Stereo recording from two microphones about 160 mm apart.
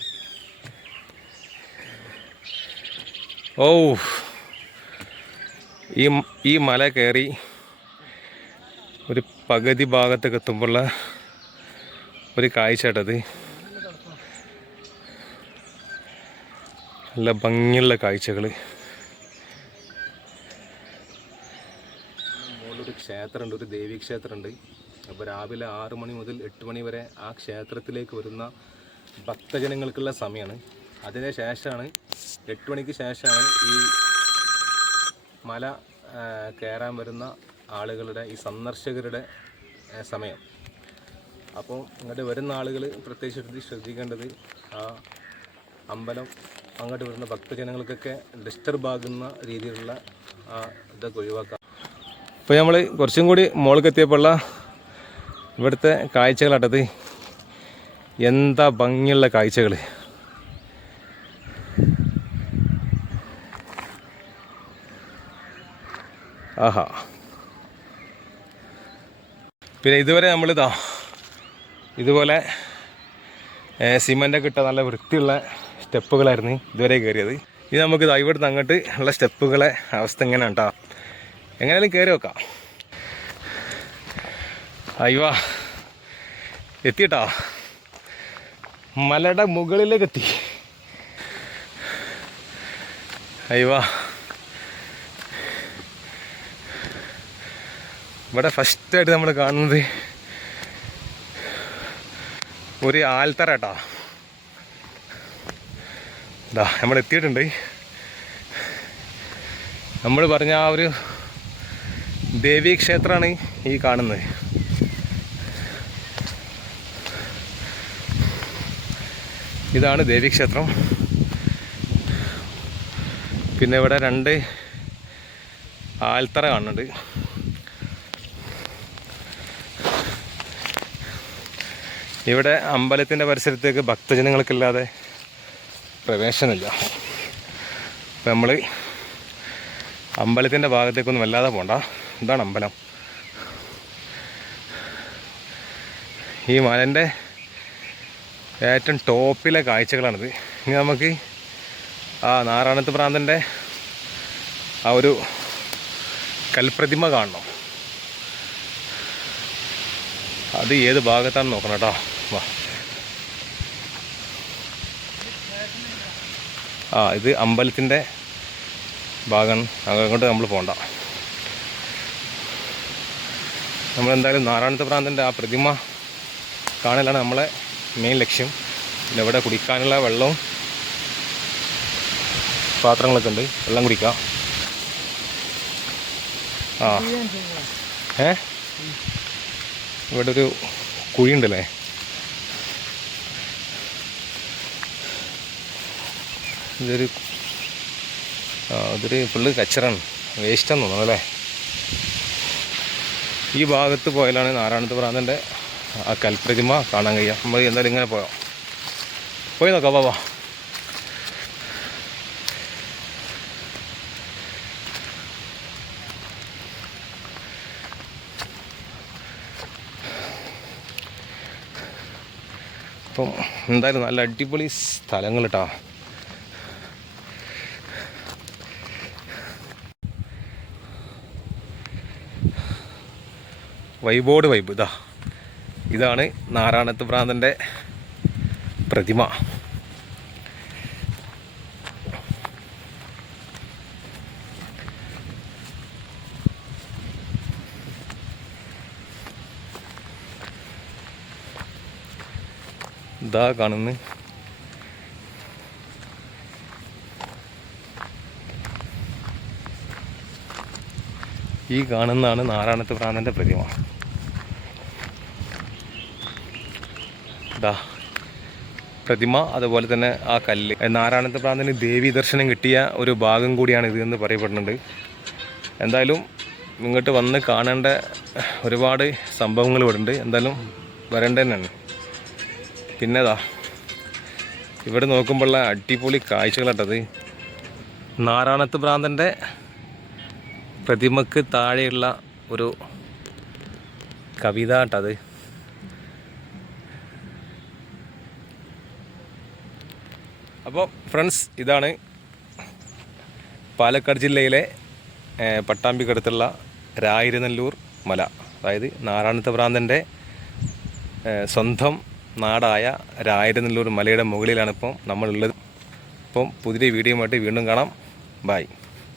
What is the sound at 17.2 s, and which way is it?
Speech, 5° left (ahead or behind).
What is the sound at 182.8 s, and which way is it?
Speech, 5° right (ahead or behind).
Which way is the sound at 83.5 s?
15° left (ahead or behind).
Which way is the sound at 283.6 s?
30° right (ahead or behind).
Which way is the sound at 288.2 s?
5° left (ahead or behind).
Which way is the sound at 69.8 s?
Centre (ahead or behind).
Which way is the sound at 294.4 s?
Centre (ahead or behind).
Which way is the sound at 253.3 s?
Centre (ahead or behind).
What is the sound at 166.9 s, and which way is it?
Speech, 15° left (ahead or behind).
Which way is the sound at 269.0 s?
5° left (ahead or behind).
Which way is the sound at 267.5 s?
Centre (ahead or behind).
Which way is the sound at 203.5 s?
15° left (ahead or behind).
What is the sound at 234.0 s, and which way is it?
Speech, 5° left (ahead or behind).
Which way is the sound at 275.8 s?
10° left (ahead or behind).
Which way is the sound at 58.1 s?
Centre (ahead or behind).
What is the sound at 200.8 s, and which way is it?
Speech, 5° left (ahead or behind).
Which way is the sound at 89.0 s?
30° left (ahead or behind).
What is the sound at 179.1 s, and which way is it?
Speech, 5° left (ahead or behind).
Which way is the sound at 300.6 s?
Centre (ahead or behind).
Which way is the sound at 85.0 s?
25° left (ahead or behind).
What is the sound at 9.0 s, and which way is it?
Speech, 5° left (ahead or behind).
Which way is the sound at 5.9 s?
5° left (ahead or behind).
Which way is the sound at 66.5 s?
5° left (ahead or behind).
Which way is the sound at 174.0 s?
15° left (ahead or behind).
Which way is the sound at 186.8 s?
15° left (ahead or behind).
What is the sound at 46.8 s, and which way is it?
Speech, 5° right (ahead or behind).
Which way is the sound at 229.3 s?
15° left (ahead or behind).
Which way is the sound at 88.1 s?
20° left (ahead or behind).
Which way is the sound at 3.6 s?
35° left (ahead or behind).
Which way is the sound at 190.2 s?
20° left (ahead or behind).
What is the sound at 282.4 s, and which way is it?
Music, 35° right (ahead or behind).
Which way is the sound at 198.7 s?
5° right (ahead or behind).